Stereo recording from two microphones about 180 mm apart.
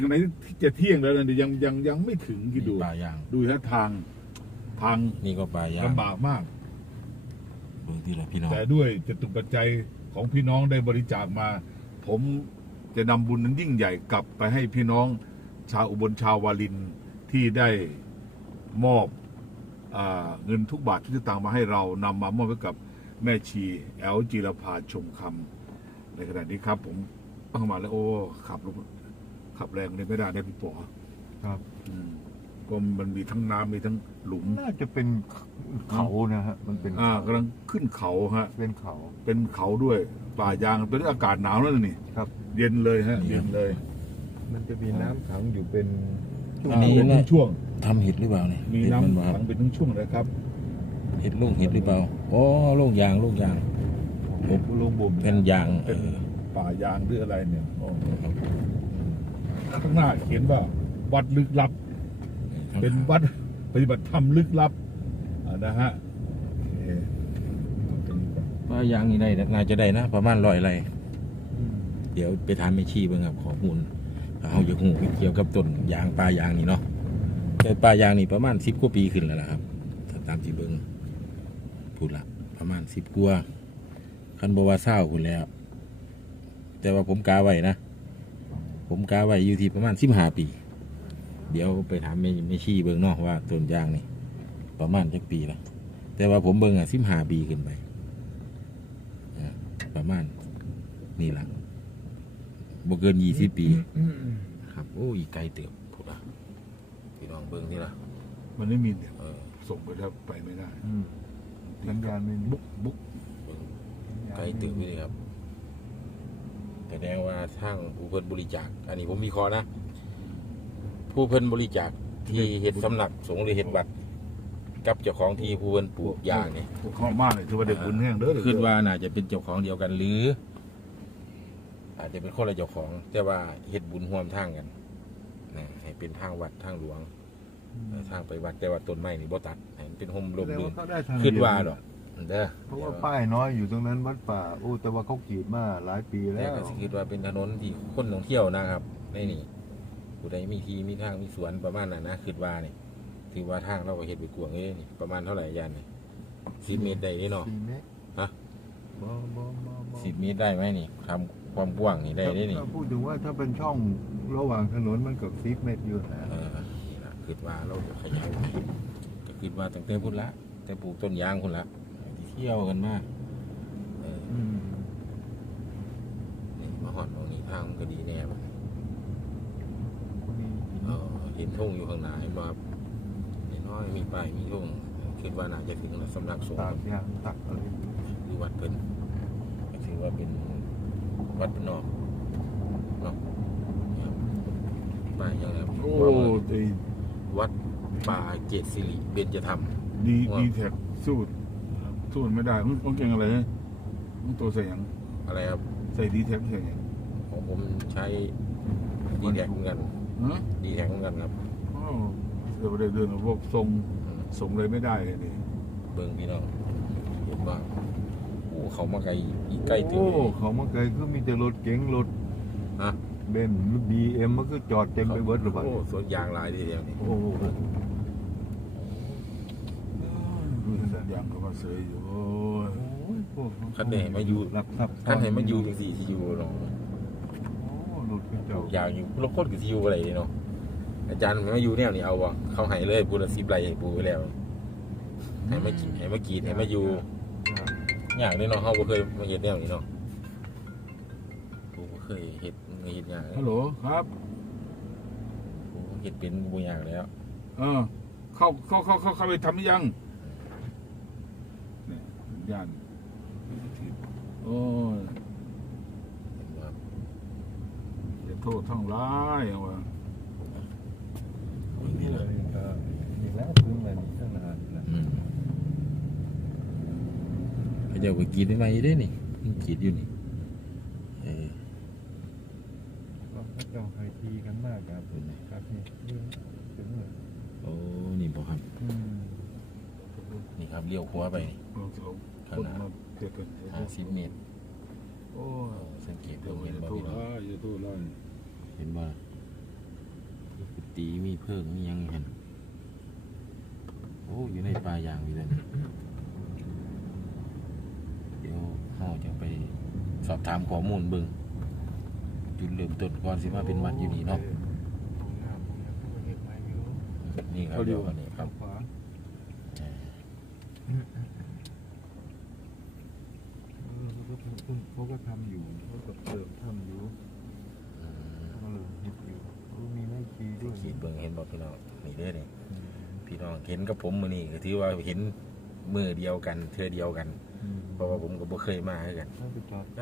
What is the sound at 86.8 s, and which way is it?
A man's voice, 50° left (ahead or behind).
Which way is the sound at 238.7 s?
30° left (ahead or behind).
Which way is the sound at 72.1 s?
40° left (ahead or behind).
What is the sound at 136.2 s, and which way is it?
Speech, 30° left (ahead or behind).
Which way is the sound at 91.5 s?
35° left (ahead or behind).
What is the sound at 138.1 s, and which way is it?
A man's voice, 25° left (ahead or behind).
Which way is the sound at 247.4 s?
20° right (ahead or behind).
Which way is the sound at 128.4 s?
35° left (ahead or behind).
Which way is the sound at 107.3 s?
20° left (ahead or behind).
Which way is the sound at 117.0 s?
35° left (ahead or behind).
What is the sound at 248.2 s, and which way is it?
Speech, 30° left (ahead or behind).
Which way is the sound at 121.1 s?
30° left (ahead or behind).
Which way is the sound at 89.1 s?
55° left (ahead or behind).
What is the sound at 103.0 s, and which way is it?
Speech, 55° left (ahead or behind).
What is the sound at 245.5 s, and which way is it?
Speech, 20° left (ahead or behind).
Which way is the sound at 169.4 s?
30° left (ahead or behind).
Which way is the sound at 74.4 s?
45° left (ahead or behind).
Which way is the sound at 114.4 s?
25° left (ahead or behind).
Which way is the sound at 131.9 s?
30° left (ahead or behind).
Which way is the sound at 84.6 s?
60° left (ahead or behind).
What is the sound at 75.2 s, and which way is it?
A man's voice, 30° left (ahead or behind).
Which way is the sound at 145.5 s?
30° left (ahead or behind).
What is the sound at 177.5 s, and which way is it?
Vehicle, 25° left (ahead or behind).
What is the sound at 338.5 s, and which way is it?
Speech, 15° left (ahead or behind).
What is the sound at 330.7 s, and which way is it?
Speech, 15° left (ahead or behind).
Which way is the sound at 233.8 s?
30° left (ahead or behind).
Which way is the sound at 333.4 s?
15° left (ahead or behind).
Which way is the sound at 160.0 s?
35° left (ahead or behind).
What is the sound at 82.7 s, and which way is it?
A man's voice, 50° left (ahead or behind).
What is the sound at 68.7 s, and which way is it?
Speech, 30° left (ahead or behind).